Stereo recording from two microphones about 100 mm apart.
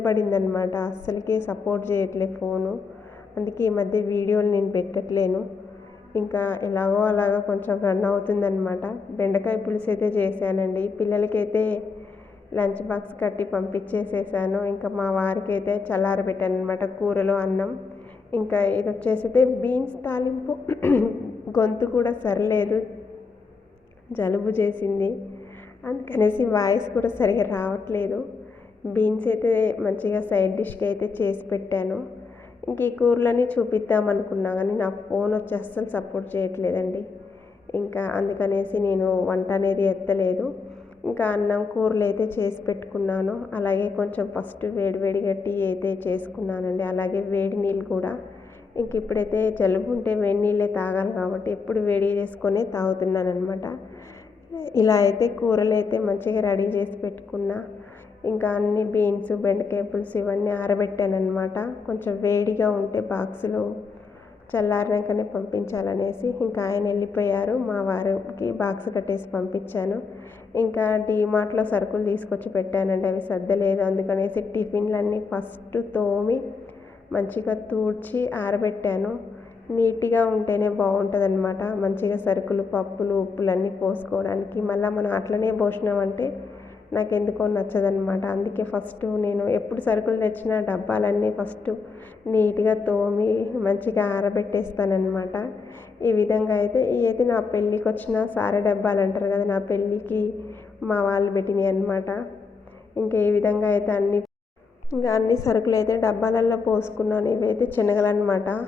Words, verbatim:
పడిందనమాట. అస్సలకే support చేయట్లే phone. అందుకే ఈ మధ్య వీడియోలు నేను పెట్టట్లేను. ఇంకా ఎలాగో అలాగా కొంచెం రన్ అవుతుందన్నమాట. బెండకాయ పులుసు అయితే చేశానండి. పిల్లలకైతే లంచ్ బాక్స్ కట్టి పంపించేసేసాను. ఇంకా మా వారికి అయితే చల్లారబెట్టాను అనమాట కూరలో అన్నం. ఇంకా ఇది వచ్చేసి బీన్స్ తాలింపు. గొంతు కూడా సరిలేదు, జలుబు చేసింది, అందుకనేసి వాయిస్ కూడా సరిగా రావట్లేదు. బీన్స్ అయితే మంచిగా సైడ్ డిష్కి అయితే చేసి పెట్టాను. ఇంక ఈ కూరలని చూపిద్దామనుకున్నా కానీ నా ఫోన్ వచ్చి అస్సలు సపోర్ట్ చేయట్లేదండి. ఇంకా అందుకనేసి నేను వంట అనేది ఎత్తలేదు. ఇంకా అన్నం కూరలు అయితే చేసి పెట్టుకున్నాను. అలాగే కొంచెం ఫస్ట్ వేడివేడిగా టీ అయితే చేసుకున్నానండి. అలాగే వేడి నీళ్ళు కూడా. ఇంక ఇప్పుడైతే జలుబు ఉంటే వేడి నీళ్ళే తాగాలి కాబట్టి ఎప్పుడు వేడి చేసుకొని తాగుతున్నాను అనమాట. ఇలా అయితే కూరలు అయితే మంచిగా రెడీ చేసి పెట్టుకున్నా. ఇంకా అన్ని బీన్స్, బెండకాయ పులుసు ఇవన్నీ ఆరబెట్టాను అనమాట. కొంచెం వేడిగా ఉంటే బాక్సులు చల్లారినాకనే పంపించాలనేసి ఇంకా ఆయన వెళ్ళిపోయారు. మా వారికి బాక్స్ కట్టేసి పంపించాను. ఇంకా డీమార్ట్లో సరుకులు తీసుకొచ్చి పెట్టానండి. అవి సర్దలేదు, అందుకనేసి టిఫిన్లన్నీ ఫస్ట్ తోమి మంచిగా తూడ్చి ఆరబెట్టాను. నీట్గా ఉంటేనే బాగుంటుంది అనమాట. మంచిగా సరుకులు, పప్పులు, ఉప్పులు అన్నీ పోసుకోవడానికి. మళ్ళీ మనం అట్లనే పోసినామంటే నాకు ఎందుకో నచ్చదనమాట. అందుకే ఫస్ట్ నేను ఎప్పుడు సరుకులు తెచ్చినా డబ్బాలన్నీ ఫస్ట్ నీట్గా తోమి మంచిగా ఆరబెట్టేస్తానమాట. ఈ విధంగా అయితే ఇవైతే నా పెళ్ళికి వచ్చిన సారే డబ్బాలు అంటారు కదా, నా పెళ్ళికి మా వాళ్ళు పెట్టినాయి అనమాట. ఇంకా ఈ విధంగా అయితే అన్ని ఇంకా అన్ని సరుకులు అయితే డబ్బాలలో పోసుకున్నాను. ఇవైతే శనగలు అనమాట.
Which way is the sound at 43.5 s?
20° left (ahead or behind).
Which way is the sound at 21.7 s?
25° left (ahead or behind).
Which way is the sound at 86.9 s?
20° left (ahead or behind).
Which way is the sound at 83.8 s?
10° left (ahead or behind).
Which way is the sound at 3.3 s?
25° left (ahead or behind).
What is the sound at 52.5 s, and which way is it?
A woman's voice, 30° left (ahead or behind).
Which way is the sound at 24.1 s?
20° left (ahead or behind).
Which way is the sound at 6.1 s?
20° left (ahead or behind).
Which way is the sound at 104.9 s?
30° left (ahead or behind).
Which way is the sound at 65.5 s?
30° left (ahead or behind).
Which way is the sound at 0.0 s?
20° left (ahead or behind).